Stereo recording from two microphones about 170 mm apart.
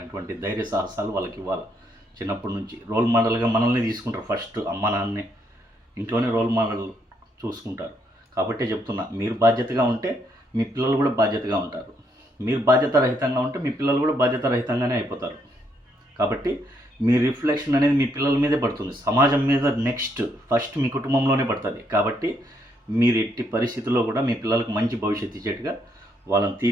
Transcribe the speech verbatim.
అటువంటి ధైర్య సాహసాలు వాళ్ళకి ఇవ్వాలి. చిన్నప్పటి నుంచి రోల్ మోడల్గా మనల్ని తీసుకుంటారు. ఫస్ట్ అమ్మ నాన్నే ఇంట్లోనే రోల్ మోడల్ చూసుకుంటారు. కాబట్టే చెప్తున్నా, మీరు బాధ్యతగా ఉంటే మీ పిల్లలు కూడా బాధ్యతగా ఉంటారు. మీరు బాధ్యత రహితంగా ఉంటే మీ పిల్లలు కూడా బాధ్యత రహితంగానే అయిపోతారు. కాబట్టి మీ రిఫ్లెక్షన్ అనేది మీ పిల్లల మీదే పడుతుంది, సమాజం మీద నెక్స్ట్ ఫస్ట్ మీ కుటుంబంలోనే పడుతుంది. కాబట్టి మీరు ఎట్టి పరిస్థితుల్లో కూడా మీ పిల్లలకు మంచి భవిష్యత్తు ఇచ్చేట్టుగా వాళ్ళని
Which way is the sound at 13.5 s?
20° right (ahead or behind).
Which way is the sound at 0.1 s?
15° right (ahead or behind).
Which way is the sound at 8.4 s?
15° right (ahead or behind).